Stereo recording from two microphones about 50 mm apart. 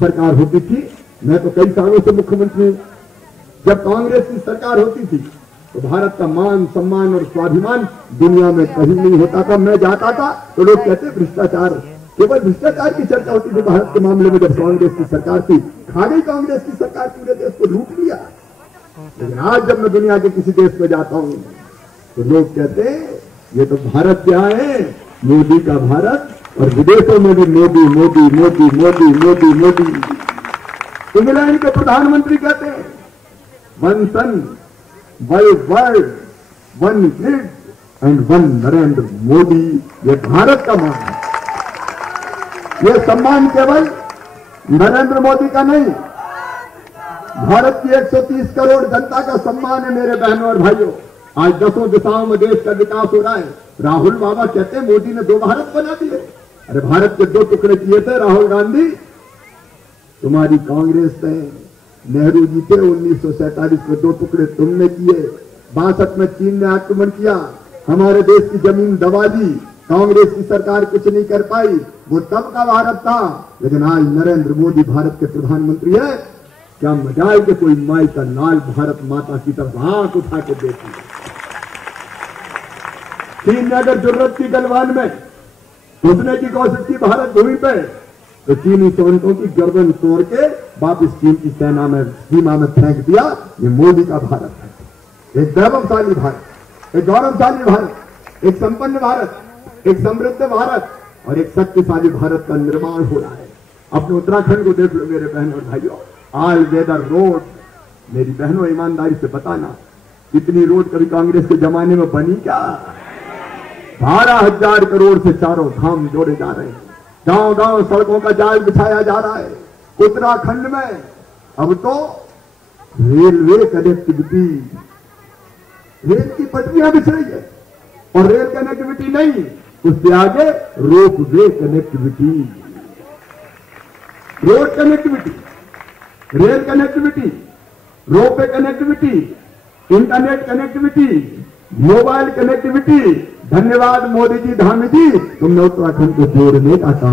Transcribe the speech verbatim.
सरकार होती थी, मैं तो कई सालों से मुख्यमंत्री हूं, जब कांग्रेस की सरकार होती थी तो भारत का मान सम्मान और स्वाभिमान दुनिया में कहीं नहीं होता था। मैं जाता था तो लोग कहते भ्रष्टाचार, केवल भ्रष्टाचार की चर्चा होती थी भारत के मामले में। जब कांग्रेस की सरकार थी, खा गई कांग्रेस की सरकार, पूरे देश को लूट लिया। लेकिन आज जब मैं दुनिया के किसी देश में जाता हूं तो लोग कहते हैं ये तो भारत क्या है, मोदी का भारत, और विदेशों में भी मोदी मोदी मोदी मोदी मोदी मोदी। इंग्लैंड के प्रधानमंत्री कहते हैं one sun, one world, one grid and one Narendra Modi. ये भारत का मान है। ये सम्मान केवल नरेंद्र मोदी का नहीं, भारत की एक सौ तीस करोड़ जनता का सम्मान है। मेरे बहनों और भाइयों, आज दसों दिशाओं में देश का विकास हो रहा है। राहुल बाबा कहते हैं मोदी ने दो भारत बना दिए। अरे भारत के दो टुकड़े किए थे राहुल गांधी, तुम्हारी कांग्रेस ने। नेहरू जी थे उन्नीस सौ सैंतालीस में, दो टुकड़े तुमने किए। बासठ में चीन ने आक्रमण किया, हमारे देश की जमीन दबा दी, कांग्रेस की सरकार कुछ नहीं कर पाई। वो तब का भारत था, लेकिन आज नरेंद्र मोदी भारत के प्रधानमंत्री है। क्या मजाल के कोई माई का लाल भारत माता की तरफ आंख उठा के देखी। चीन ने अगर जरूरत की गलवान में घुसने की कोशिश की भारत भूमि पे, तो चीनी सैनिकों की गर्दन तोड़ के वापिस चीन की सेना में सीमा में फेंक दिया। ये मोदी का भारत है, एक वैभवशाली भारत, एक गौरवशाली भारत, एक संपन्न भारत, एक समृद्ध भारत और एक शक्तिशाली भारत का निर्माण हो रहा है। अपने उत्तराखंड को देख लो मेरे बहनों और भाइयों, ऑल वेदर रोड। मेरी बहनों ईमानदारी से बताना, इतनी रोड कभी कांग्रेस के जमाने में बनी क्या? बारह हजार करोड़ से चारों धाम जोड़े जा रहे हैं, गांव गांव सड़कों का जाल बिछाया जा रहा है उत्तराखंड में। अब तो रेलवे कनेक्टिविटी, रेल की पटरियां बिछ रही है, और रेल कनेक्टिविटी नहीं, उससे आगे ropeway connectivity, road connectivity, rail connectivity, ropeway connectivity, internet connectivity, mobile connectivity. धन्यवाद मोदी जी, धामी जी, तुमने उत्तराखंड को जोड़ने का काम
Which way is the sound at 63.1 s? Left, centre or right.
Centre.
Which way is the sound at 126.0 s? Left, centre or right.
Centre.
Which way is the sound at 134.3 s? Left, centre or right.
Centre.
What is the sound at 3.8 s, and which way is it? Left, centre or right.
A man's voice, centre.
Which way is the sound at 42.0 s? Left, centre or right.
Centre.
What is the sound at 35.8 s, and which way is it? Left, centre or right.
A man's voice, centre.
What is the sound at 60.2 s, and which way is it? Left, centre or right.
A man's voice, centre.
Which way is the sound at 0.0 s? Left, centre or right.
Centre.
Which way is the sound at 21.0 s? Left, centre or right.
Centre.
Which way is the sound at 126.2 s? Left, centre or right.
Centre.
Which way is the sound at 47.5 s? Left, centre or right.
Centre.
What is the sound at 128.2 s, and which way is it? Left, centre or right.
A man's voice, centre.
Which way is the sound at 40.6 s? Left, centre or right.
Centre.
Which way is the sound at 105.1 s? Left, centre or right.
Centre.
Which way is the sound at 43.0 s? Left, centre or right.
Centre.